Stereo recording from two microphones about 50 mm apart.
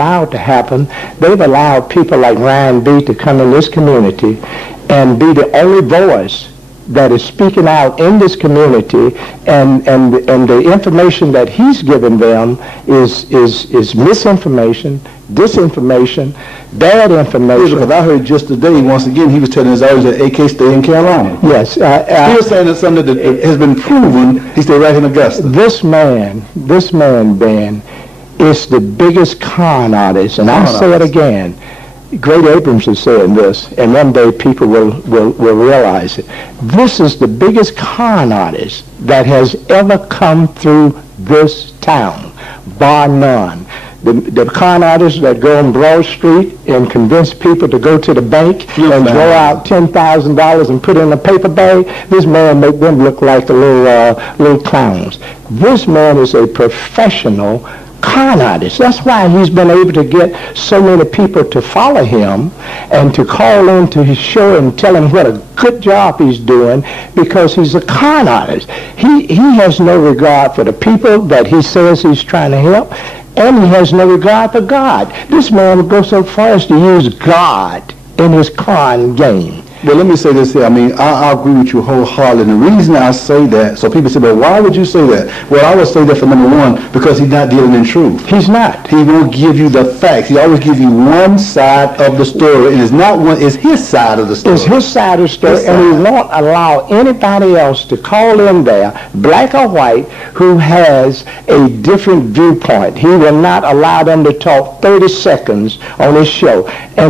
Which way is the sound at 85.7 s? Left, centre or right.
Centre.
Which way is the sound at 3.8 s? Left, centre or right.
Left.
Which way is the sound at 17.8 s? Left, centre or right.
Left.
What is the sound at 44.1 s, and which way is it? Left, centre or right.
Speech, left.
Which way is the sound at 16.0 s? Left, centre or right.
Left.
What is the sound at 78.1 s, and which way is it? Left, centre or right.
Speech, left.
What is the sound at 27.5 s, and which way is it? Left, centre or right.
Speech, left.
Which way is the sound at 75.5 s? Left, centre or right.
Left.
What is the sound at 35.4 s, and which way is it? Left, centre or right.
A man's voice, left.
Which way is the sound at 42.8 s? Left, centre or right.
Left.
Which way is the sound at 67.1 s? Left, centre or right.
Left.